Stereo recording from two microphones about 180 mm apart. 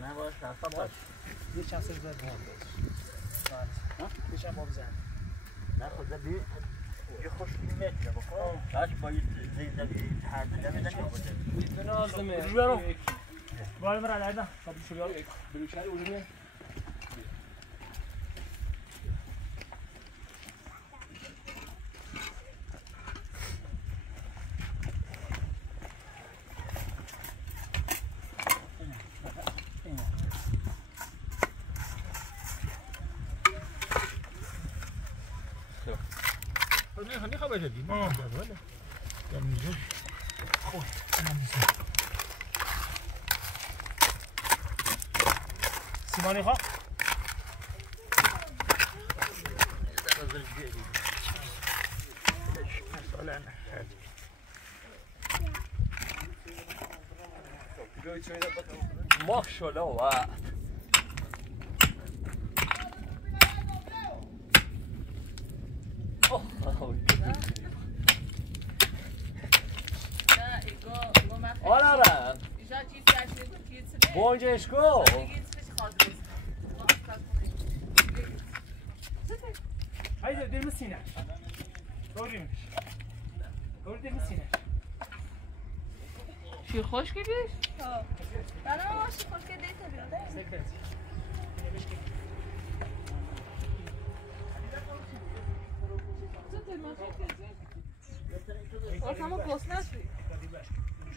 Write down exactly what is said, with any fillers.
Água já tá bom. Deixa as coisas juntas. Deixa a bobzada. ناخذ ذبي يخش في المتر بكون لاش بايت زي ذبي حاد ذبي ذبي لازم يروح بالمر على هذا طب شو يلا بالشارع وجميع خليني خبر جديد ما أقدر ولا يعني جد خوش أنا مسافر سمعني خا نزل جديد ليش مسؤول عن هذا ما شاء الله Olha lá. Já tive que achar que tinha de ser. Bom dia, escola. Haydi değil misin ya? Doğruymuş. Doğru değil misin ya? Şu hoş gibi. Ha. Ben ama şu hoş gibi değil tabii değil mi? Sekret. Ortamı posnaş.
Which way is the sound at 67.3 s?
5° left (ahead or behind).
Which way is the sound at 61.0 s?
Centre (ahead or behind).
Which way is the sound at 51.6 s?
5° right (ahead or behind).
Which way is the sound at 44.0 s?
Centre (ahead or behind).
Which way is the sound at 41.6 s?
10° right (ahead or behind).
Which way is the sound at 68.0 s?
20° left (ahead or behind).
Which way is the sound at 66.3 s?
20° left (ahead or behind).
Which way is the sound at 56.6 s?
5° right (ahead or behind).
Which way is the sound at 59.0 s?
5° left (ahead or behind).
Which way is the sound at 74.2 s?
30° left (ahead or behind).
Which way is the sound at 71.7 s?
30° left (ahead or behind).